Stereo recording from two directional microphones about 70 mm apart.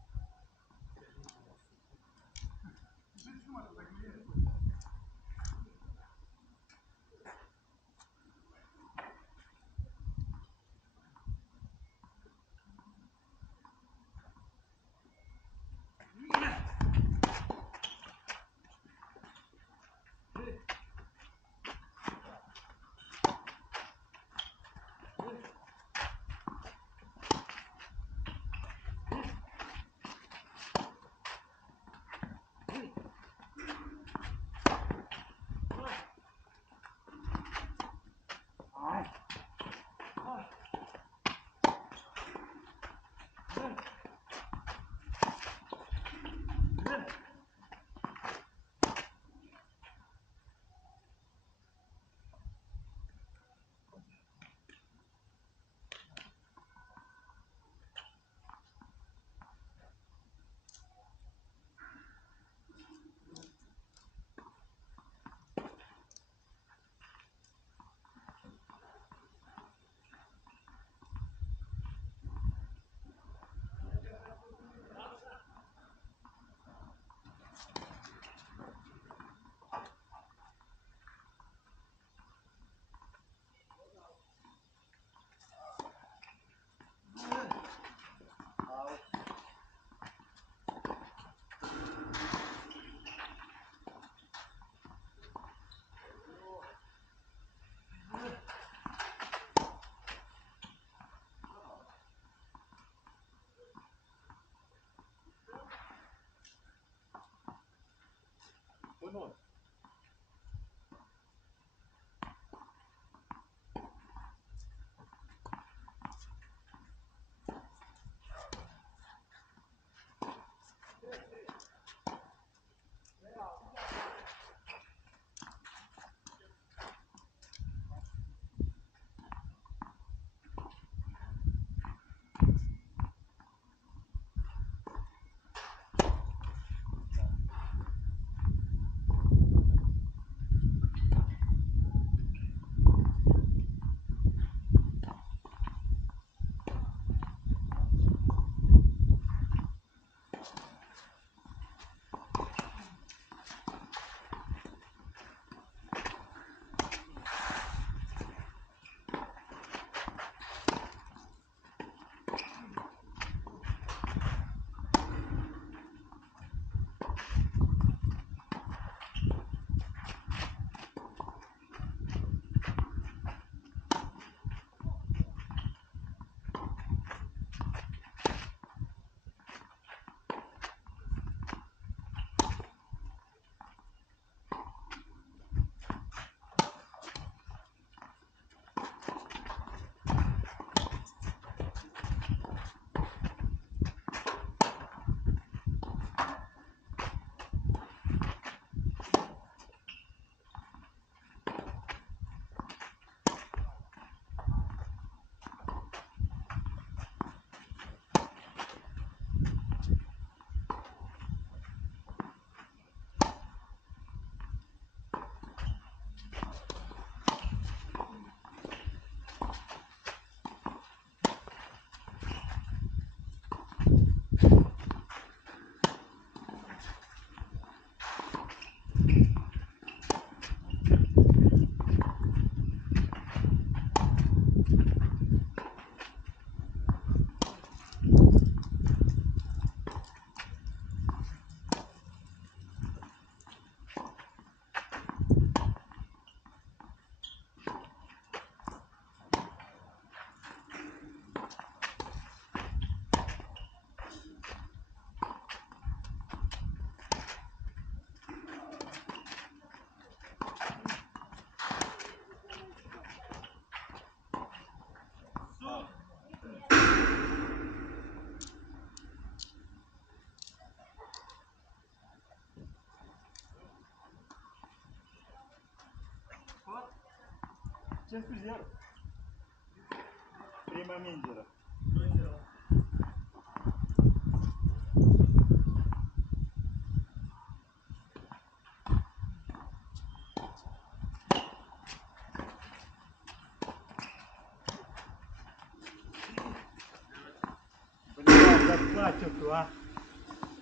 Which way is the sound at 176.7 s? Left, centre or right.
Left.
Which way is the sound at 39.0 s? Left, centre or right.
Centre.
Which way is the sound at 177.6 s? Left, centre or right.
Centre.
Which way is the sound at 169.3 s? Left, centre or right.
Centre.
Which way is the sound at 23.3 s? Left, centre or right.
Centre.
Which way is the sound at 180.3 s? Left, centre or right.
Centre.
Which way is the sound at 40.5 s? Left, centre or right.
Centre.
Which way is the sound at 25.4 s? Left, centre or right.
Left.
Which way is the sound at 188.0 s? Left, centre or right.
Left.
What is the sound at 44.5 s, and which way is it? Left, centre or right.
Dog, left.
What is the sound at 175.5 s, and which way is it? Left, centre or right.
Dog, centre.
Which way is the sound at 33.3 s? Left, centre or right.
Left.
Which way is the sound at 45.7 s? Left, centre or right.
Centre.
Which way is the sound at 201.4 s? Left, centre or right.
Centre.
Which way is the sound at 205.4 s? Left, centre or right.
Centre.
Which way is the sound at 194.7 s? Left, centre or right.
Left.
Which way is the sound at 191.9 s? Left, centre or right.
Centre.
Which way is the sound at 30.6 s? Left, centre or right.
Centre.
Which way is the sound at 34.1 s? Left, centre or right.
Centre.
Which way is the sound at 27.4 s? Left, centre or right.
Centre.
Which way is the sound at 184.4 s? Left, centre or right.
Centre.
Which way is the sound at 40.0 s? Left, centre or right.
Centre.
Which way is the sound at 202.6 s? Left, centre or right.
Left.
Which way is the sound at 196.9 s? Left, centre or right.
Centre.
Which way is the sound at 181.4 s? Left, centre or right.
Left.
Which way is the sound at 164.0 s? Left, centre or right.
Centre.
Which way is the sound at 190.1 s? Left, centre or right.
Left.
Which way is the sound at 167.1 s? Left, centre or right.
Centre.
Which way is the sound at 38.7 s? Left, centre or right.
Centre.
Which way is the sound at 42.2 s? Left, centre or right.
Centre.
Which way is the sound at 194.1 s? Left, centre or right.
Left.